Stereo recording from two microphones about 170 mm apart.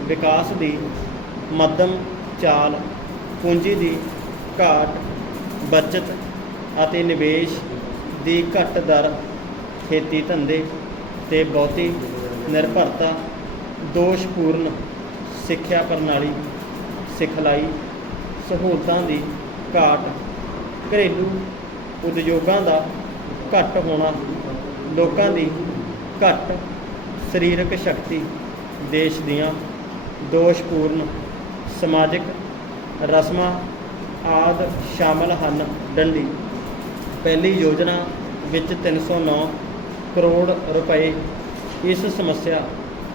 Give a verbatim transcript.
ਵਿਕਾਸ ਦੀ ਮੱਧਮ ਚਾਲ, ਪੂੰਜੀ ਦੀ ਘਾਟ, ਬਚਤ ਅਤੇ ਨਿਵੇਸ਼ ਦੀ ਘੱਟ ਦਰ, ਖੇਤੀ ਧੰਦੇ 'ਤੇ ਬਹੁਤੀ ਨਿਰਭਰਤਾ, ਦੋਸ਼ਪੂਰਨ ਸਿੱਖਿਆ ਪ੍ਰਣਾਲੀ, ਸਿਖਲਾਈ ਸਹੂਲਤਾਂ ਦੀ ਘਾਟ, ਘਰੇਲੂ ਉਦਯੋਗਾਂ ਦਾ ਘੱਟ ਹੋਣਾ, ਲੋਕਾਂ ਦੀ ਘੱਟ ਸਰੀਰਕ ਸ਼ਕਤੀ, ਦੇਸ਼ ਦੀਆਂ ਦੋਸ਼ਪੂਰਨ ਸਮਾਜਿਕ ਰਸਮਾਂ ਆਦਿ ਸ਼ਾਮਲ ਹਨ। ਡੰਡੀ ਪਹਿਲੀ ਯੋਜਨਾ ਵਿੱਚ ਤਿੰਨ ਸੌ ਨੌ ਕਰੋੜ ਰੁਪਏ ਇਸ ਸਮੱਸਿਆ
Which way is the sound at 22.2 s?
55° right (ahead or behind).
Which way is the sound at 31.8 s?
55° right (ahead or behind).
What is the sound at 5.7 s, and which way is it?
Speech, 55° right (ahead or behind).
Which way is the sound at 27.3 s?
60° right (ahead or behind).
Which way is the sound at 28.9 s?
55° right (ahead or behind).